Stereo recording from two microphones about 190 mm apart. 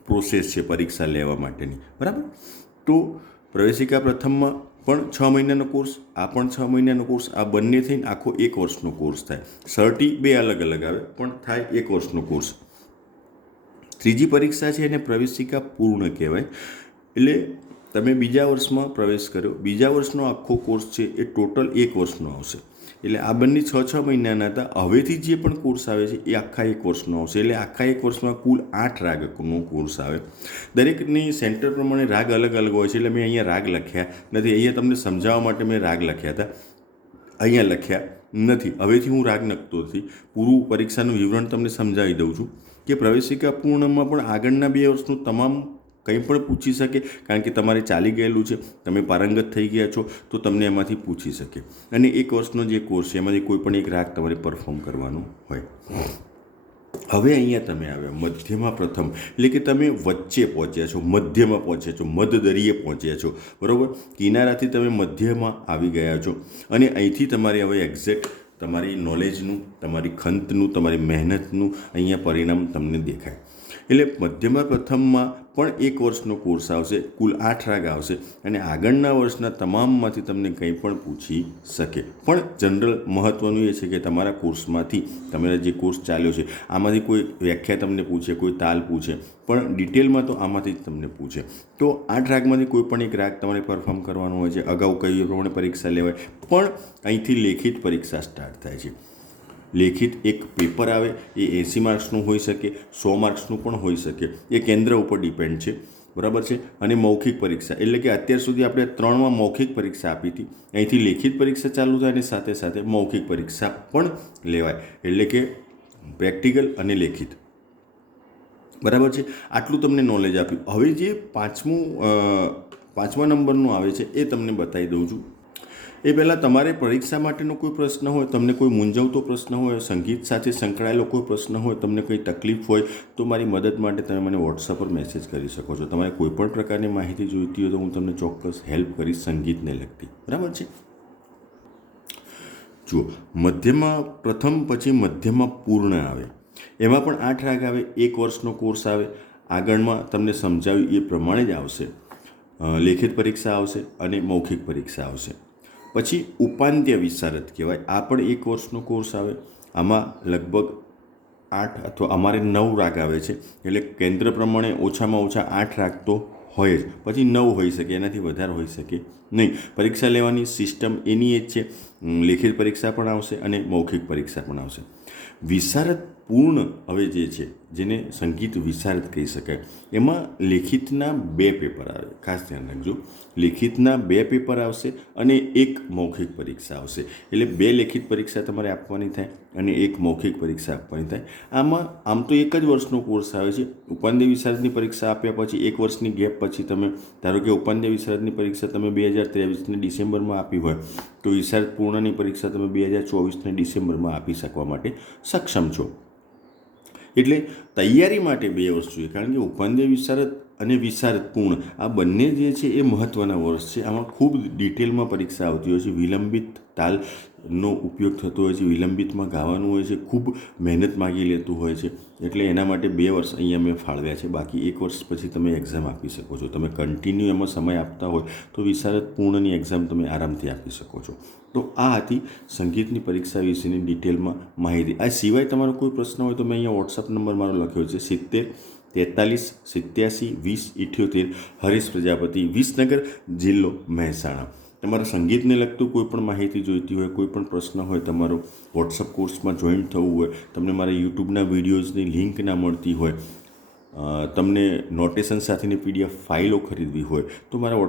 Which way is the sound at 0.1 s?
50° left (ahead or behind).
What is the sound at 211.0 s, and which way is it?
Speech, 35° left (ahead or behind).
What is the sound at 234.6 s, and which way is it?
Speech, 40° left (ahead or behind).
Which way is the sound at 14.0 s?
50° left (ahead or behind).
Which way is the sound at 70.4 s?
45° left (ahead or behind).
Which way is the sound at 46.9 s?
50° left (ahead or behind).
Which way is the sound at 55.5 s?
50° left (ahead or behind).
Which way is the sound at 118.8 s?
50° left (ahead or behind).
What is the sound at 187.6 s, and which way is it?
Speech, 40° left (ahead or behind).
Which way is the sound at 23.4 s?
50° left (ahead or behind).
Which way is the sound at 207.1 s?
40° left (ahead or behind).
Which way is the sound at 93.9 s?
50° left (ahead or behind).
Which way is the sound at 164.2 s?
35° left (ahead or behind).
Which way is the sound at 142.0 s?
45° left (ahead or behind).